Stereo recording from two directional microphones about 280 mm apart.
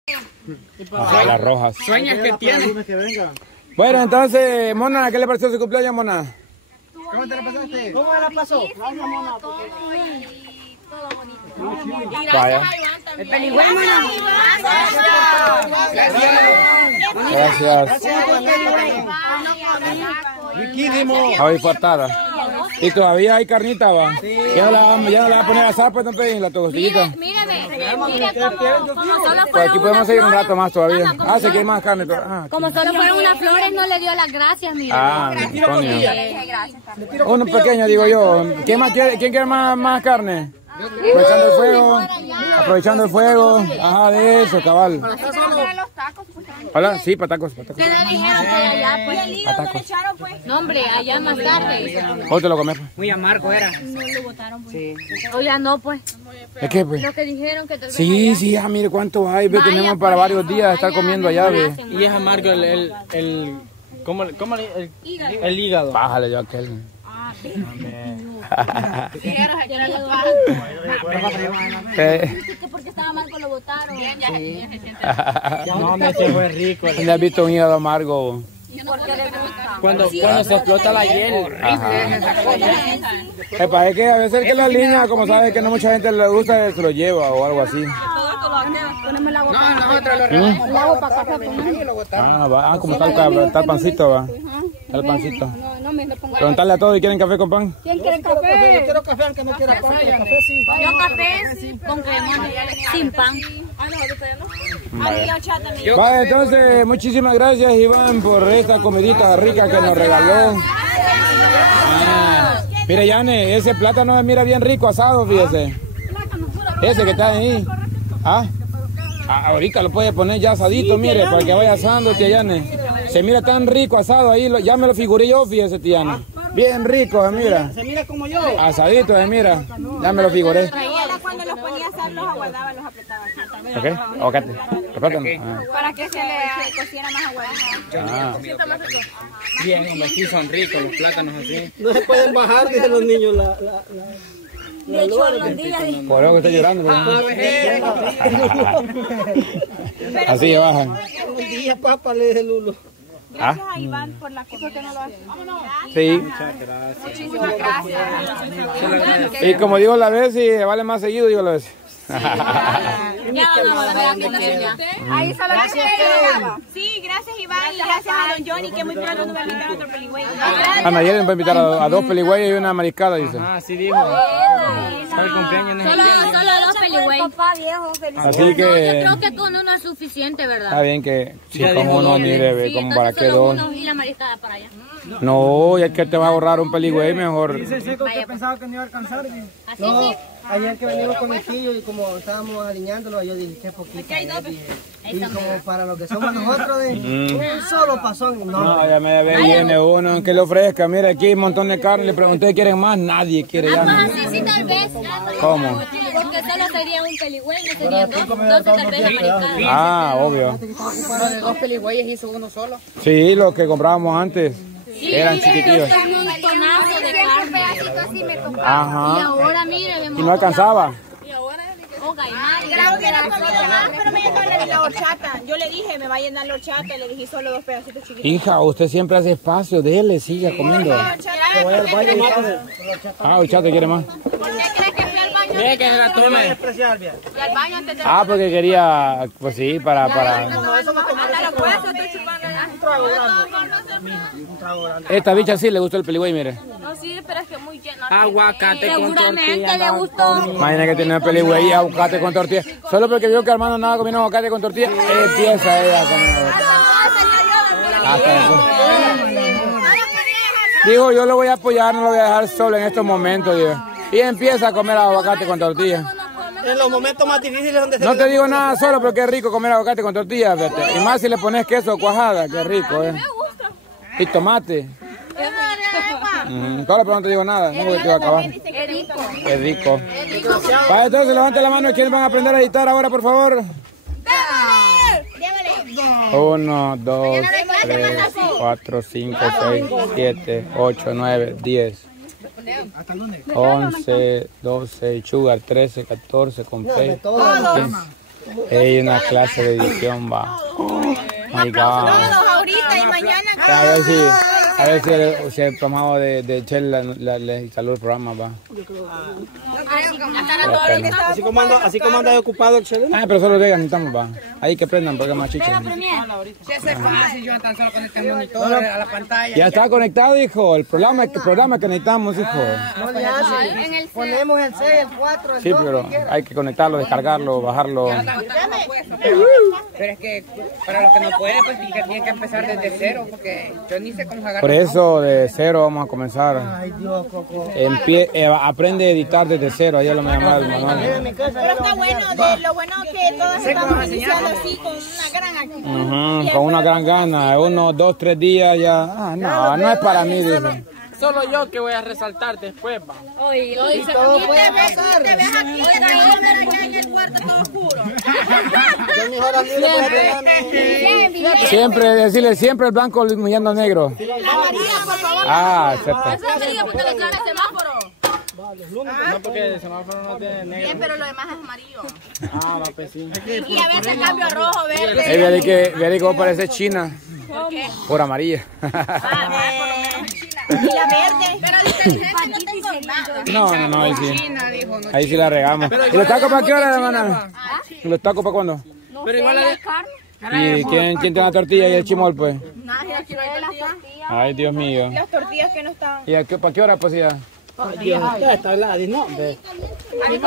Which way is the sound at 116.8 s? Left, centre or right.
Centre.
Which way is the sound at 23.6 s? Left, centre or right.
Right.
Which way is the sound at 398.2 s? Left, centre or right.
Right.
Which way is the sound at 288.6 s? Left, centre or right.
Centre.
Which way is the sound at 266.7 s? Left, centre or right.
Right.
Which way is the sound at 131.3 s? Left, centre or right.
Centre.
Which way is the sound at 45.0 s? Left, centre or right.
Right.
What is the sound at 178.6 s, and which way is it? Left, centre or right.
Speech, right.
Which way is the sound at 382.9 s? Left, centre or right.
Right.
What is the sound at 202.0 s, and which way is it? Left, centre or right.
Speech, right.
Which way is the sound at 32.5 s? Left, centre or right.
Centre.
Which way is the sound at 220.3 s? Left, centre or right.
Centre.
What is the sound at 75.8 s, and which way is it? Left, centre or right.
Speech, left.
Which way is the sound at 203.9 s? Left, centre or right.
Left.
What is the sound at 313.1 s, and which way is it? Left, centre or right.
Speech, right.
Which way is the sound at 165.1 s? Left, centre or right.
Centre.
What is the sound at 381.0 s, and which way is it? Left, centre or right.
Speech, right.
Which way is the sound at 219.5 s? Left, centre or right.
Centre.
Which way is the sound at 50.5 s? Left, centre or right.
Left.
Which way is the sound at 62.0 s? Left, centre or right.
Left.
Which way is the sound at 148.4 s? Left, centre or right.
Right.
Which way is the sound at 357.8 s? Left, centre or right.
Right.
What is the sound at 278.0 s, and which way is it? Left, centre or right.
Speech, right.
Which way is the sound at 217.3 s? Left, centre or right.
Centre.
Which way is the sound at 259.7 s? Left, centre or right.
Left.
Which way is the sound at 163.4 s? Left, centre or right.
Left.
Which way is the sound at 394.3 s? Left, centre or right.
Right.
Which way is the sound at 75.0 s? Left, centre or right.
Centre.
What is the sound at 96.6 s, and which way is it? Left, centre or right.
Speech, centre.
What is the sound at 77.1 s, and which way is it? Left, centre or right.
Speech, centre.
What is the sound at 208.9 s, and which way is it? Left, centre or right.
Speech, centre.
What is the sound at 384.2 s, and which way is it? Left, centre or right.
Speech, right.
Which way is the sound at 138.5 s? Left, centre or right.
Left.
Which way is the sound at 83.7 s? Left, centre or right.
Centre.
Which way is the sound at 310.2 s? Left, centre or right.
Right.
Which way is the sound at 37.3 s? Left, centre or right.
Centre.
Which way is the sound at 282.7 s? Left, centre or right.
Centre.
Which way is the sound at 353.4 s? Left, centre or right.
Right.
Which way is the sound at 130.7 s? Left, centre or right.
Left.